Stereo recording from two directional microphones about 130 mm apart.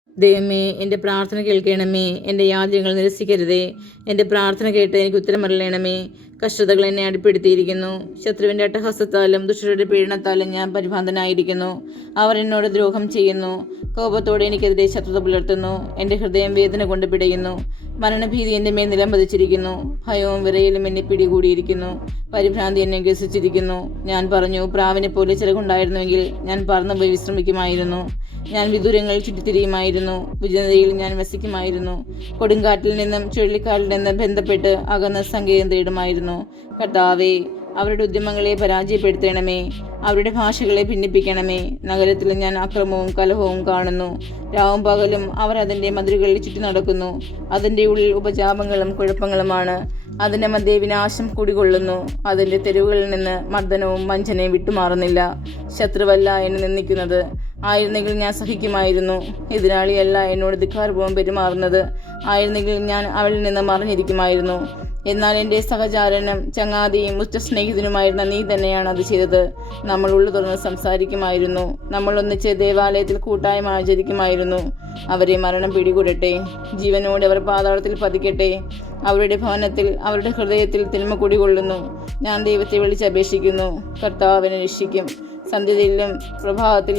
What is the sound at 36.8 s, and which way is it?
Speech, 40° left (ahead or behind).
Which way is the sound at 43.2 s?
40° left (ahead or behind).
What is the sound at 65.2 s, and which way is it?
A man's voice, 30° left (ahead or behind).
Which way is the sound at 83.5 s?
25° left (ahead or behind).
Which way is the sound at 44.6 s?
40° left (ahead or behind).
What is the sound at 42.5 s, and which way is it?
Speech, 30° left (ahead or behind).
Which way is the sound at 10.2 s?
35° left (ahead or behind).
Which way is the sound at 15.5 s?
25° left (ahead or behind).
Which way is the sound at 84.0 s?
40° left (ahead or behind).